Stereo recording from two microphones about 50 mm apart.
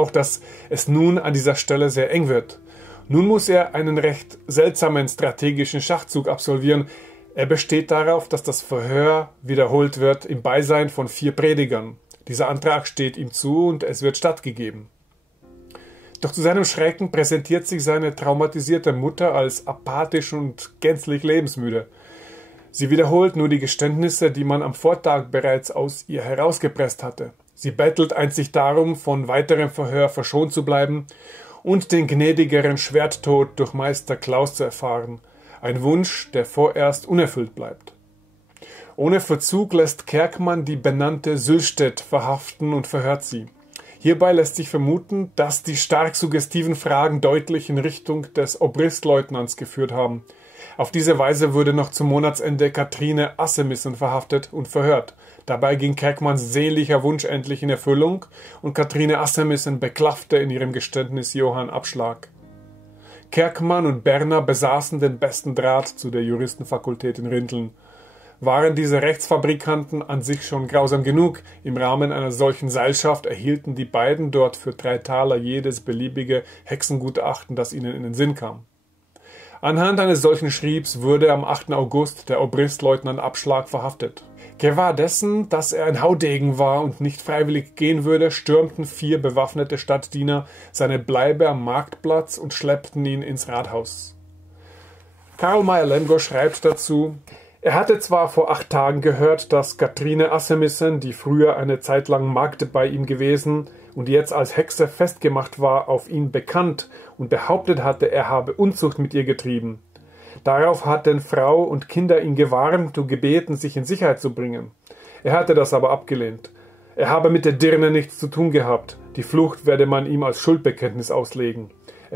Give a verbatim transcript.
auch, dass es nun an dieser Stelle sehr eng wird. Nun muss er einen recht seltsamen strategischen Schachzug absolvieren. Er besteht darauf, dass das Verhör wiederholt wird im Beisein von vier Predigern. Dieser Antrag steht ihm zu und es wird stattgegeben. Doch zu seinem Schrecken präsentiert sich seine traumatisierte Mutter als apathisch und gänzlich lebensmüde. Sie wiederholt nur die Geständnisse, die man am Vortag bereits aus ihr herausgepresst hatte. Sie bettelt einzig darum, von weiterem Verhör verschont zu bleiben und den gnädigeren Schwerttod durch Meister Klaus zu erfahren. Ein Wunsch, der vorerst unerfüllt bleibt. Ohne Verzug lässt Kerkmann die benannte Sylstedt verhaften und verhört sie. Hierbei lässt sich vermuten, dass die stark suggestiven Fragen deutlich in Richtung des Obristleutnants geführt haben. Auf diese Weise wurde noch zum Monatsende Kathrine Assemissen verhaftet und verhört. Dabei ging Kerkmanns sehnlicher Wunsch endlich in Erfüllung und Kathrine Assemissen beklaffte in ihrem Geständnis Johann Abschlag. Kerkmann und Berner besaßen den besten Draht zu der Juristenfakultät in Rinteln. Waren diese Rechtsfabrikanten an sich schon grausam genug? Im Rahmen einer solchen Seilschaft erhielten die beiden dort für drei Taler jedes beliebige Hexengutachten, das ihnen in den Sinn kam. Anhand eines solchen Schriebs wurde am achten August der Obristleutnant Abschlag verhaftet. Gewahr dessen, dass er ein Haudegen war und nicht freiwillig gehen würde, stürmten vier bewaffnete Stadtdiener seine Bleibe am Marktplatz und schleppten ihn ins Rathaus. Karl Mayr-Lemgo schreibt dazu: Er hatte zwar vor acht Tagen gehört, dass Kathrine Assemissen, die früher eine Zeit lang Magd bei ihm gewesen und jetzt als Hexe festgemacht war, auf ihn bekannt und behauptet hatte, er habe Unzucht mit ihr getrieben. Darauf hatten Frau und Kinder ihn gewarnt und gebeten, sich in Sicherheit zu bringen. Er hatte das aber abgelehnt. Er habe mit der Dirne nichts zu tun gehabt. Die Flucht werde man ihm als Schuldbekenntnis auslegen.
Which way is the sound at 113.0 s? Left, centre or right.
Left.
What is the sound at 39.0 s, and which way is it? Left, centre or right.
Speech, right.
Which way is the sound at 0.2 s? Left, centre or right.
Right.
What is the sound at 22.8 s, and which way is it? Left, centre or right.
Speech, right.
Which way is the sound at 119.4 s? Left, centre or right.
Left.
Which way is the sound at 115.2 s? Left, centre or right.
Left.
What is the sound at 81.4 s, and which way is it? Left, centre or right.
Speech, right.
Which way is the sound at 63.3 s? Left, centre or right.
Right.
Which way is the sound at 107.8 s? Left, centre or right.
Left.